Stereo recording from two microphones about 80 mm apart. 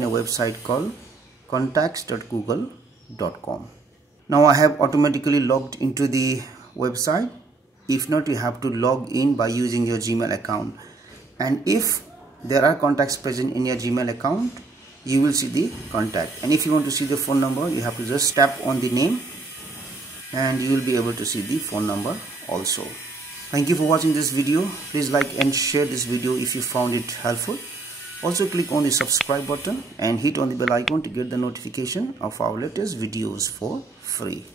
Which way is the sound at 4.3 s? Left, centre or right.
Right.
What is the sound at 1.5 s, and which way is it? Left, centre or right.
Speech, right.